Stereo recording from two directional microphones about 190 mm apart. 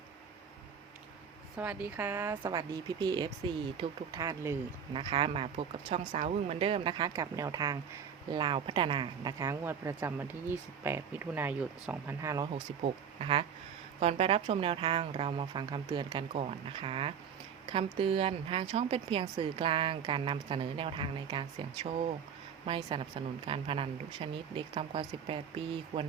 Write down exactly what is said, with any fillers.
สวัสดีค่ะสวัสดีพี่พี่เอฟซีทุกทุกท่านเลยนะคะมาพบกับช่องสาววึ่งเหมือนเดิมนะคะกับแนวทางลาวพัฒนานะคะงวดประจำวันที่ยี่สิบแปดมิถุนายนสองพันห้าร้อยหกสิบหกนะคะก่อนไปรับชมแนวทางเรามาฟังคำเตือนกันก่อนนะคะคำเตือนทางช่องเป็นเพียงสื่อกลางการนำเสนอแนวทางในการเสี่ยงโชคไม่สนับสนุนการพนันทุกชนิดเด็กต่ำกว่าสิบแปดปีควร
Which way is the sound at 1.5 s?
10° right (ahead or behind).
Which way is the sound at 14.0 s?
35° right (ahead or behind).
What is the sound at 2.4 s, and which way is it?
Speech, 20° right (ahead or behind).